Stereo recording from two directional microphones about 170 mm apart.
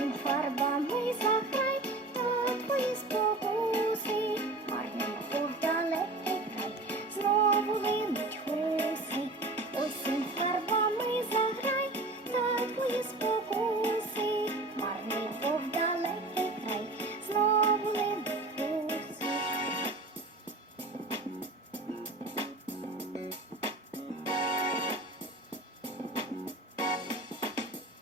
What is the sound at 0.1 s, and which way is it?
Music, 10° left (ahead or behind).